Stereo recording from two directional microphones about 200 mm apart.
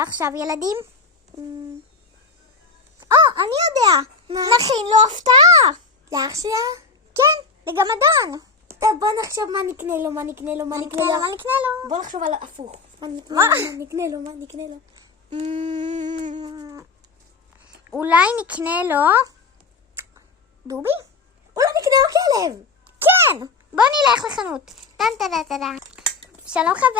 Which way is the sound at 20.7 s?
10° right (ahead or behind).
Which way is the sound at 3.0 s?
15° right (ahead or behind).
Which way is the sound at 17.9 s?
10° right (ahead or behind).